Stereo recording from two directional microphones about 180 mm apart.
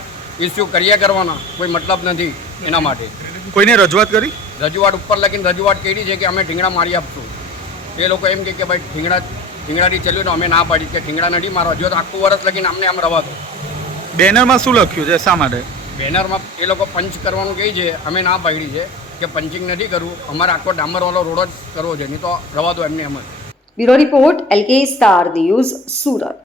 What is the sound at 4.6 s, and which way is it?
A man's voice, 30° left (ahead or behind).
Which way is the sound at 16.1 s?
35° left (ahead or behind).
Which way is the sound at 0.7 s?
30° left (ahead or behind).